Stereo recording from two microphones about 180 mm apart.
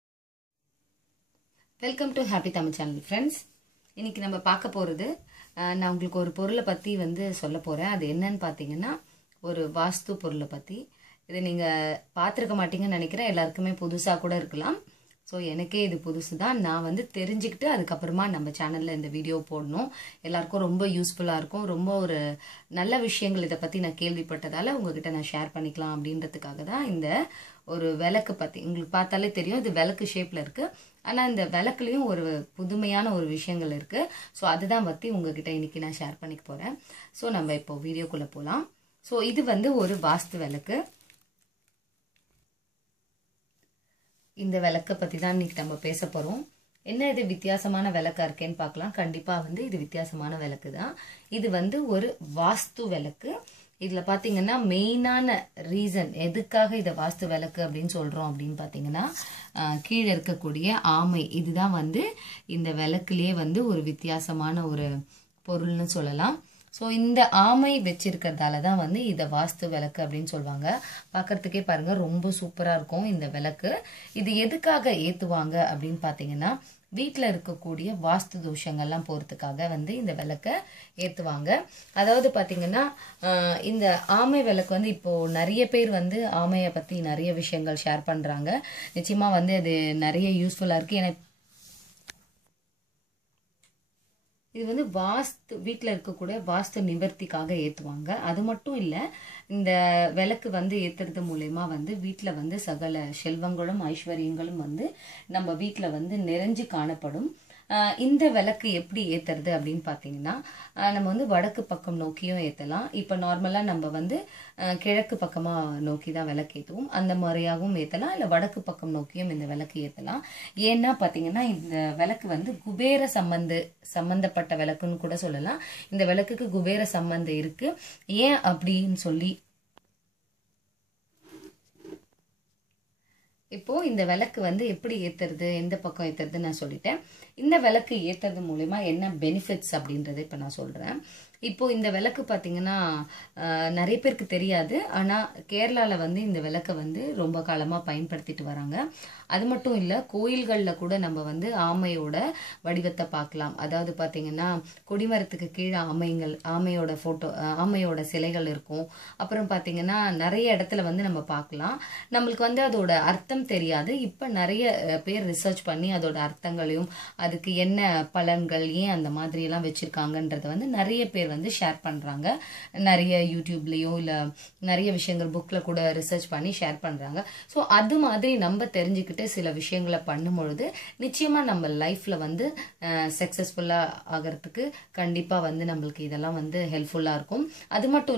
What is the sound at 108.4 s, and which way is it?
Speech, 50° left (ahead or behind).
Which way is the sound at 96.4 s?
45° left (ahead or behind).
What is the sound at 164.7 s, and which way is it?
Speech, 50° left (ahead or behind).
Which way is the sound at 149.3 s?
55° left (ahead or behind).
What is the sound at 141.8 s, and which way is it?
Speech, 50° left (ahead or behind).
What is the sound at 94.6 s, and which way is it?
Speech, 45° left (ahead or behind).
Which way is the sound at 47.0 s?
45° left (ahead or behind).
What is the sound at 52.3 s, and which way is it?
A woman's voice, 35° left (ahead or behind).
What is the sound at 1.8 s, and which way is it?
Speech, 45° left (ahead or behind).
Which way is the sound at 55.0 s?
55° left (ahead or behind).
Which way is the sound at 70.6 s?
50° left (ahead or behind).